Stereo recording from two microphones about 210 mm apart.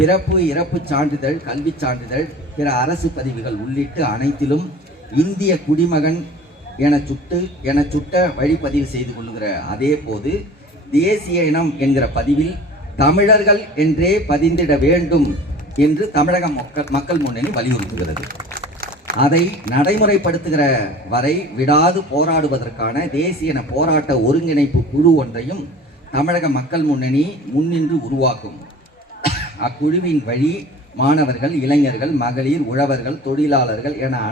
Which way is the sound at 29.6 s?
50° left (ahead or behind).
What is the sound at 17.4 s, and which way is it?
Speech, 10° left (ahead or behind).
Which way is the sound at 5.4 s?
50° left (ahead or behind).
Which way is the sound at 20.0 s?
50° left (ahead or behind).